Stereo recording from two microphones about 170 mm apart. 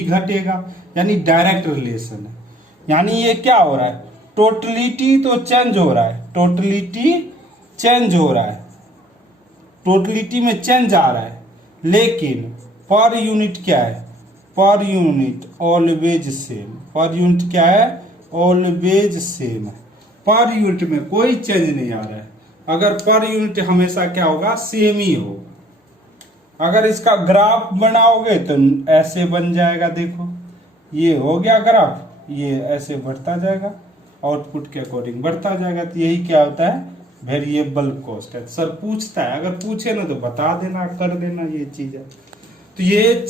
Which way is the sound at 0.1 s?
55° right (ahead or behind).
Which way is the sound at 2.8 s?
40° right (ahead or behind).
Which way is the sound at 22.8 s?
60° right (ahead or behind).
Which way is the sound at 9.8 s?
50° right (ahead or behind).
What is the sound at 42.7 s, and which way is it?
Speech, 60° right (ahead or behind).